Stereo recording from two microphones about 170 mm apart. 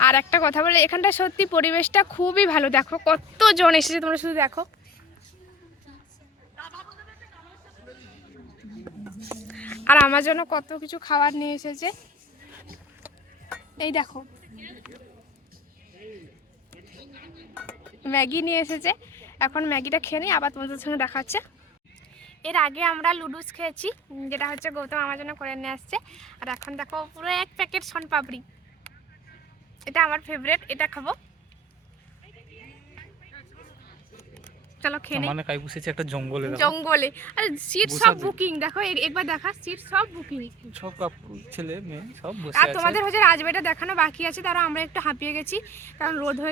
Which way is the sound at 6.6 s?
10° left (ahead or behind).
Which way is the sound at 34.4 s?
10° left (ahead or behind).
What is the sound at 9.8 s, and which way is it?
Speech, 10° left (ahead or behind).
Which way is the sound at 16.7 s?
60° right (ahead or behind).